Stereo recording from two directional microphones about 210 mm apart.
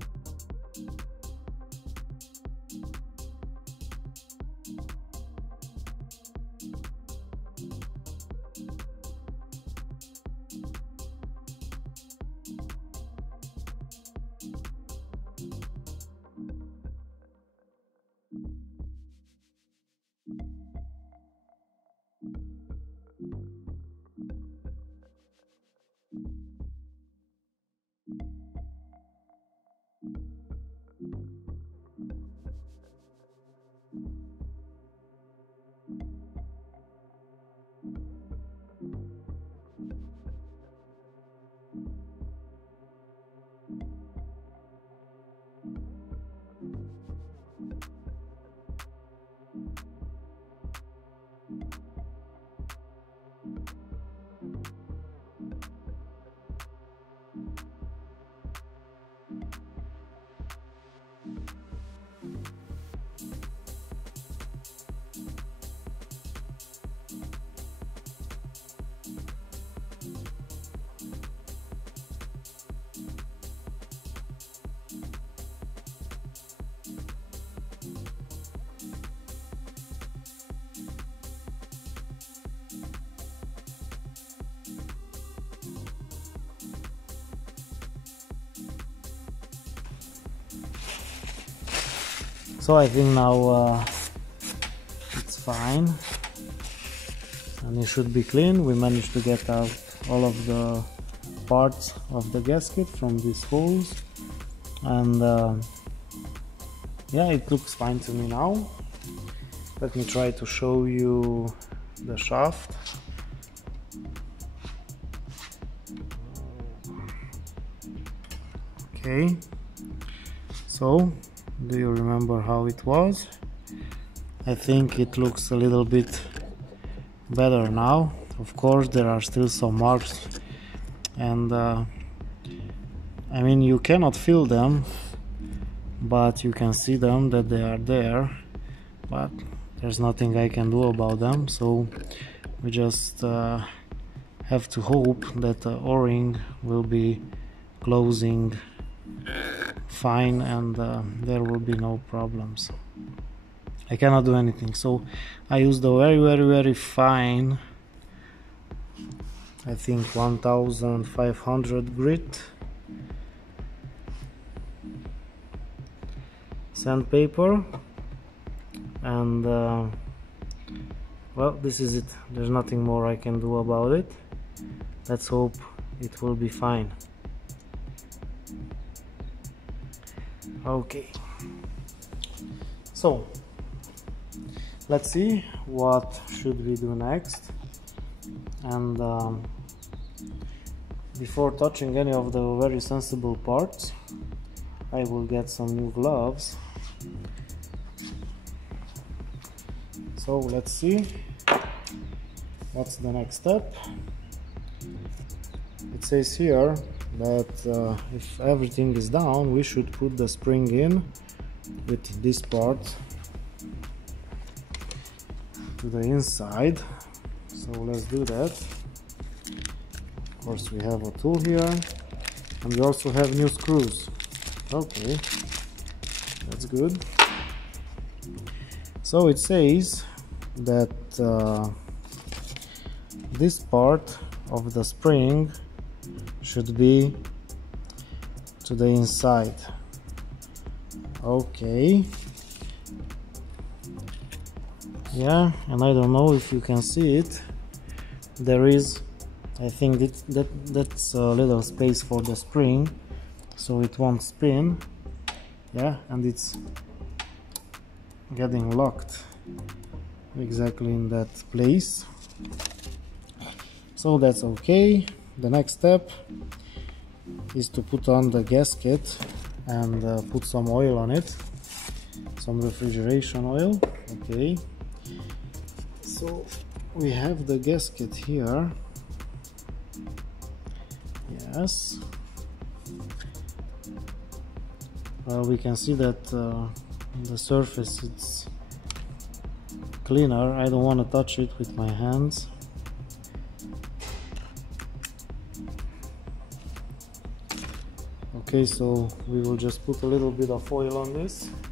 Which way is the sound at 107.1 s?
25° left (ahead or behind).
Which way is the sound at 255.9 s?
10° left (ahead or behind).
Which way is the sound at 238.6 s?
15° left (ahead or behind).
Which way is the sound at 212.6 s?
20° right (ahead or behind).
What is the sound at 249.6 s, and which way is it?
Speech, 25° left (ahead or behind).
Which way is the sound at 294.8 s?
35° left (ahead or behind).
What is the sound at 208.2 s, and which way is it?
Speech, 30° right (ahead or behind).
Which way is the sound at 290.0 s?
20° left (ahead or behind).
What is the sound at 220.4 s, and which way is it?
Speech, 15° left (ahead or behind).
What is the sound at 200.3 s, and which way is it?
Speech, 25° right (ahead or behind).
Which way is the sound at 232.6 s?
15° left (ahead or behind).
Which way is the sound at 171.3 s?
5° left (ahead or behind).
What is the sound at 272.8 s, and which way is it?
Speech, 20° left (ahead or behind).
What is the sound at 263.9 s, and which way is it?
Speech, 30° left (ahead or behind).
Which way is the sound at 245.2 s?
20° left (ahead or behind).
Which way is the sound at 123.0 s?
10° right (ahead or behind).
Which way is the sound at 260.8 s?
20° left (ahead or behind).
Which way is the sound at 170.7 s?
10° left (ahead or behind).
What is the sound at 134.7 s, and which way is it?
Speech, 15° left (ahead or behind).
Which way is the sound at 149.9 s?
5° right (ahead or behind).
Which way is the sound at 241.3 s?
20° left (ahead or behind).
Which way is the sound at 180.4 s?
Centre (ahead or behind).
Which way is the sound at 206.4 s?
15° right (ahead or behind).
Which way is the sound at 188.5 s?
15° left (ahead or behind).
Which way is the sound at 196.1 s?
15° left (ahead or behind).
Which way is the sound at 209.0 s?
30° right (ahead or behind).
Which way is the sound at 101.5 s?
25° left (ahead or behind).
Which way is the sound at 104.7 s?
25° left (ahead or behind).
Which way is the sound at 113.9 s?
Centre (ahead or behind).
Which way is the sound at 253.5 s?
20° left (ahead or behind).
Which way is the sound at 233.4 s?
15° left (ahead or behind).